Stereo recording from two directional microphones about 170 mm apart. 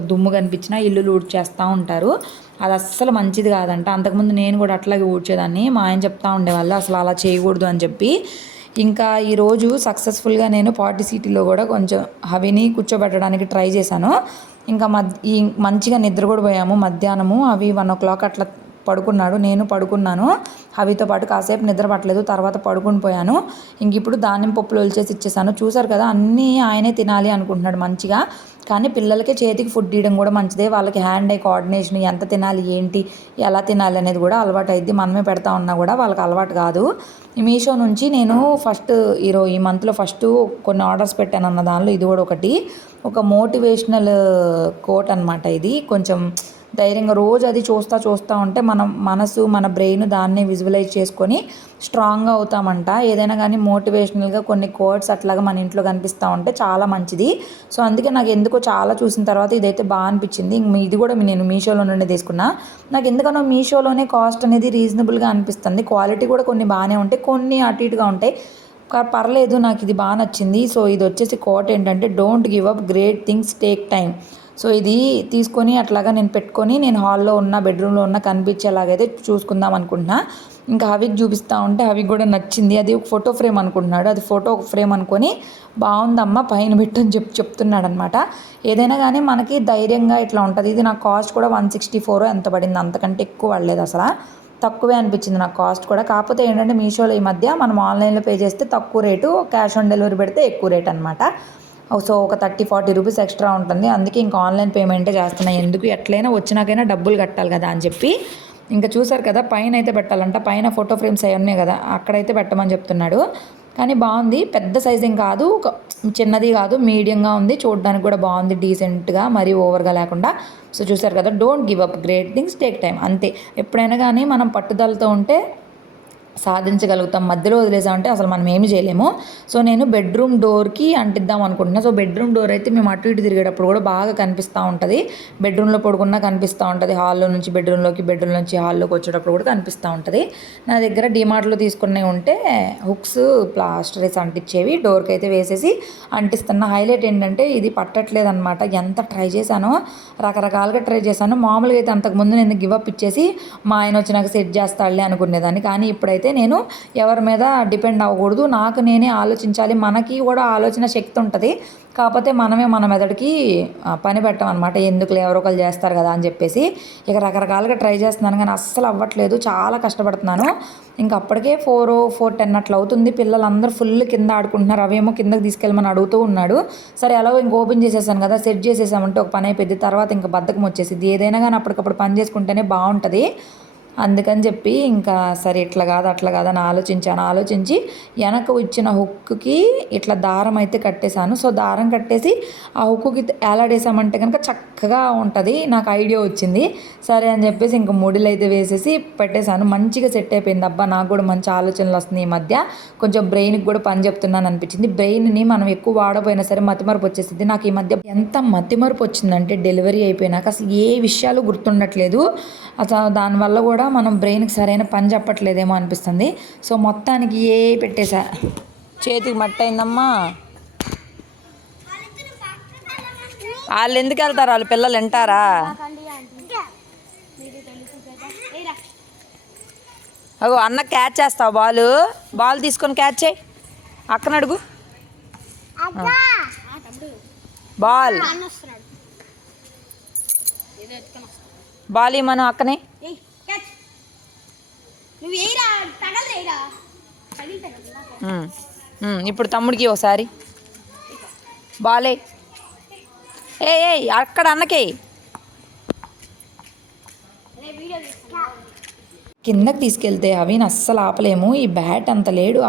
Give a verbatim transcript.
దుమ్ము కనిపించినా ఇల్లు ఊడ్చేస్తూ ఉంటారు. అది అస్సలు మంచిది కాదంట. అంతకుముందు నేను కూడా అట్లాగే ఊడ్చేదాన్ని. మా ఆయన చెప్తా ఉండేవాళ్ళు అసలు అలా చేయకూడదు అని చెప్పి. ఇంకా ఈరోజు సక్సెస్ఫుల్గా నేను పార్టీ సిటీలో కూడా కొంచెం అవిని కూర్చోబెట్టడానికి ట్రై చేశాను. ఇంకా మధ్య ఈ మంచిగా నిద్ర కూడా పోయాము మధ్యాహ్నము. అవి వన్ ఓ క్లాక్ అట్లా పడుకున్నాడు, నేను పడుకున్నాను. అవితో పాటు కాసేపు నిద్ర పట్టలేదు, తర్వాత పడుకుని పోయాను. ఇంక ఇప్పుడు దానిమ్మ పప్పులు ఒలిచేసి ఇచ్చేసాను. చూసారు కదా, అన్నీ ఆయనే తినాలి అనుకుంటున్నాడు మంచిగా. కానీ పిల్లలకి చేతికి ఫుడ్ ఇవ్వడం కూడా మంచిదే. వాళ్ళకి హ్యాండ్ ఐ కోఆర్డినేషన్, ఎంత తినాలి ఏంటి ఎలా తినాలి అనేది కూడా అలవాటు అయింది. మనమే పెడతా ఉన్నా కూడా వాళ్ళకి అలవాటు కాదు. మీషో నుంచి నేను ఫస్ట్ ఈరో ఈ మంత్లో ఫస్ట్ కొన్ని ఆర్డర్స్ పెట్టాను అన్న దానిలో ఇది కూడా ఒకటి. ఒక మోటివేషనల్ కోట్ అనమాట. ఇది కొంచెం ధైర్యంగా రోజు అది చూస్తూ చూస్తూ ఉంటే మనం మనసు మన బ్రెయిన్ దాన్ని విజువలైజ్ చేసుకొని స్ట్రాంగ్గా అవుతామంట. ఏదైనా కానీ మోటివేషనల్గా కొన్ని కోట్స్ అట్లాగా మన ఇంట్లో కనిపిస్తూ ఉంటే చాలా మంచిది. సో అందుకే నాకు ఎందుకో చాలా చూసిన తర్వాత ఇదైతే బాగా అనిపించింది. ఇది కూడా నేను మీషోలో నుండి తీసుకున్నా. నాకు ఎందుకనో మీషోలోనే కాస్ట్ అనేది రీజనబుల్గా అనిపిస్తుంది. క్వాలిటీ కూడా కొన్ని బాగానే ఉంటాయి, కొన్ని అటు ఇటుగా ఉంటాయి. పర్లేదు, నాకు ఇది బాగా నచ్చింది. సో ఇది వచ్చేసి కోట్ ఏంటంటే don't give up, great things take time. So ఇది తీసుకొని అట్లాగా నేను పెట్టుకొని నేను హాల్లో ఉన్న బెడ్రూమ్లో ఉన్న కనిపించేలాగైతే చూసుకుందాం అనుకుంటున్నా. ఇంకా హవికి చూపిస్తూ ఉంటే హవికి కూడా నచ్చింది. అది ఒక ఫోటో ఫ్రేమ్ అనుకుంటున్నాడు. అది ఫోటో ఫ్రేమ్ అనుకొని బాగుందమ్మా పైన పెట్టని చెప్పి చెప్తున్నాడు అనమాట. ఏదైనా కానీ మనకి ధైర్యంగా ఇట్లా ఉంటుంది. ఇది నాకు కాస్ట్ కూడా వన్ సిక్స్టీ ఫోర్ ఎంత పడింది, అంతకంటే ఎక్కువ పడలేదు, అసలు తక్కువే అనిపించింది నాకు కాస్ట్ కూడా. కాకపోతే ఏంటంటే మీషోలో ఈ మధ్య మనం ఆన్లైన్లో పే చేస్తే తక్కువ రేటు, క్యాష్ ఆన్ డెలివరీ పెడితే ఎక్కువ రేట్ అనమాట. సో ఒక థర్టీ ఫార్టీ రూపీస్ ఎక్స్ట్రా ఉంటుంది. అందుకే ఇంకా ఆన్లైన్ పేమెంటే చేస్తున్నాయి. ఎందుకు ఎట్లయినా వచ్చినాకైనా డబ్బులు కట్టాలి కదా అని చెప్పి. ఇంకా చూసారు కదా, పైన అయితే పెట్టాలంట. పైన ఫోటో ఫ్రేమ్స్ అవి ఉన్నాయి కదా, అక్కడైతే పెట్టమని చెప్తున్నాడు. కానీ బాగుంది, పెద్ద సైజింగ్ కాదు, ఒక చిన్నది కాదు, మీడియంగా ఉంది. చూడడానికి కూడా బాగుంది, డీసెంట్గా, మరీ ఓవర్గా లేకుండా. సో చూసారు కదా, don't give up, great things take time. అంతే. ఎప్పుడైనా కానీ మనం పట్టుదలతో ఉంటే సాధించగలుగుతాం. మధ్యలో వదిలేసామంటే అసలు మనం ఏమి చేయలేము. సో నేను బెడ్రూమ్ డోర్కి అంటిద్దాం అనుకుంటున్నా. సో బెడ్రూమ్ డోర్ అయితే మేము అటు ఇటు తిరిగేటప్పుడు కూడా బాగా కనిపిస్తూ ఉంటుంది. బెడ్రూమ్లో పడుకున్నా కనిపిస్తూ ఉంటుంది, హాల్లో నుంచి బెడ్రూమ్లోకి, బెడ్రూమ్ నుంచి హాల్లోకి వచ్చేటప్పుడు కూడా కనిపిస్తూ ఉంటుంది. నా దగ్గర డిమార్ట్లో తీసుకునే ఉంటే హుక్స్ ప్లాస్టర్స్ అంటించేవి డోర్కి అయితే వేసేసి అంటిస్తున్న. హైలైట్ ఏంటంటే ఇది పట్టట్లేదు అనమాట. ఎంత ట్రై చేశానో, రకరకాలుగా ట్రై చేశాను. మామూలుగా అయితే అంతకుముందు నేను గివ్ అప్ ఇచ్చేసి మా ఆయన వచ్చి నాకు సెట్ చేస్తాడులే అనుకునేదాన్ని. కానీ ఇప్పుడైతే నేను ఎవరి మీద డిపెండ్ అవ్వకూడదు, నాకు నేనే ఆలోచించాలి. మనకి కూడా ఆలోచన శక్తి ఉంటుంది, కాకపోతే మనమే మన మెదడుకి పని పెట్టమన్నమాట. ఎందుకులే ఎవరో ఒకరు చేస్తారు కదా అని చెప్పేసి ఇక రకరకాలుగా ట్రై చేస్తున్నాను, కానీ అస్సలు అవ్వట్లేదు. చాలా కష్టపడుతున్నాను. ఇంకా అప్పటికే ఫోర్ ఫోర్ టెన్ అట్లా అవుతుంది. పిల్లలందరూ ఫుల్ కింద ఆడుకుంటున్నారు. అవేమో కిందకి తీసుకెళ్ళమని అడుగుతూ ఉన్నాడు. సరే అలా ఇంక ఓపెన్ చేసేసాను కదా, సెట్ చేసేసామంటే ఒక పని అయిపోయింది. తర్వాత ఇంకా బద్ధకం వచ్చేసింది. ఏదైనా కానీ అప్పటికప్పుడు పని చేసుకుంటేనే బాగుంటుంది. అందుకని చెప్పి ఇంకా సరే ఇట్లా కాదు అట్లా కాదని ఆలోచించాను. ఆలోచించి వెనక ఇచ్చిన హుక్కి ఇట్లా దారం అయితే కట్టేశాను. సో దారం కట్టేసి ఆ హుక్కి ఏలాడేసామంటే కనుక చక్కగా ఉంటుంది. నాకు ఐడియా వచ్చింది. సరే అని చెప్పేసి ఇంకా ముడిలు అయితే వేసేసి పెట్టేశాను. మంచిగా సెట్ అయిపోయింది. అబ్బా, నాకు కూడా మంచి ఆలోచనలు వస్తున్నాయి ఈ మధ్య. కొంచెం బ్రెయిన్కి కూడా పని చెప్తున్నాను అనిపించింది. బ్రెయిన్ని మనం ఎక్కువ వాడపోయినా సరే మతిమరుపు వచ్చేసింది. నాకు ఈ మధ్య ఎంత మతిమరుపు వచ్చిందంటే డెలివరీ అయిపోయినాక అసలు ఏ విషయాలు గుర్తుండట్లేదు. అసలు దానివల్ల కూడా మనం బ్రెయిన్కి సరైన పని చెప్పట్లేదేమో అనిపిస్తుంది. సో మొత్తానికి ఏ పెట్టేసా. చేతికి మట్టి అయిందమ్మా. వాళ్ళు ఎందుకు వెళ్తారు, వాళ్ళ పిల్లలు వింటారా? అగో అన్న క్యాచ్ చేస్తావు, బాల్ బాల్ తీసుకొని క్యాచ్ చేయి. అక్కన అడుగు బాల్ బాల్ మనం అక్కనే ఇప్పుడు తమ్ముడికి ఒకసారి బాలే. ఏ ఏ అక్కడ అన్నకే కిందకి తీసుకెళ్తే అవి అస్సలు ఆపలేము. ఈ బ్యాట్ అంత లేడు.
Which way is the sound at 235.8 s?
15° right (ahead or behind).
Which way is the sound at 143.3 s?
25° right (ahead or behind).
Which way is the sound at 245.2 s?
50° right (ahead or behind).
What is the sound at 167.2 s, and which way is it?
A woman's voice, 30° right (ahead or behind).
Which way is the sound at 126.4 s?
30° right (ahead or behind).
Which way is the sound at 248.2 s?
5° left (ahead or behind).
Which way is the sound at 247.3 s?
70° right (ahead or behind).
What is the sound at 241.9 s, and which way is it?
A woman's voice, centre (ahead or behind).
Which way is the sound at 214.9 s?
40° right (ahead or behind).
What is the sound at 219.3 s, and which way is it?
A woman's voice, 35° left (ahead or behind).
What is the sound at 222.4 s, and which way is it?
Children playing, 60° right (ahead or behind).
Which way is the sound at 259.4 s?
30° right (ahead or behind).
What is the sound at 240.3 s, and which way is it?
Keys jangling, 15° right (ahead or behind).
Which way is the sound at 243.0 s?
50° right (ahead or behind).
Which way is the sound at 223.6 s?
Centre (ahead or behind).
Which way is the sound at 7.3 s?
45° right (ahead or behind).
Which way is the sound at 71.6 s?
25° right (ahead or behind).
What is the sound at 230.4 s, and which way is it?
A woman's voice, 5° left (ahead or behind).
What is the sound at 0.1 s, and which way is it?
Speech, 45° right (ahead or behind).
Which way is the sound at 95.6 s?
20° right (ahead or behind).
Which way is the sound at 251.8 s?
10° left (ahead or behind).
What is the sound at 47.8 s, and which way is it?
A woman's voice, 15° right (ahead or behind).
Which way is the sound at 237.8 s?
5° left (ahead or behind).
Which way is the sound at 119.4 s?
30° right (ahead or behind).